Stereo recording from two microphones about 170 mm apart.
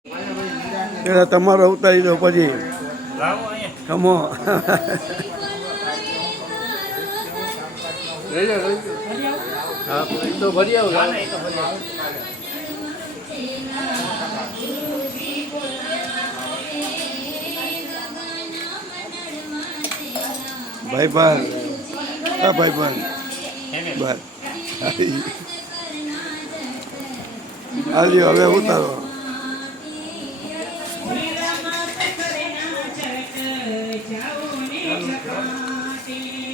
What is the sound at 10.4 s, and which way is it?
Speech, 25° left (ahead or behind).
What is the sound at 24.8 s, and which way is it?
A man's voice, 25° right (ahead or behind).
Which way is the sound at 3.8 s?
15° right (ahead or behind).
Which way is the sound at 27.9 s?
20° right (ahead or behind).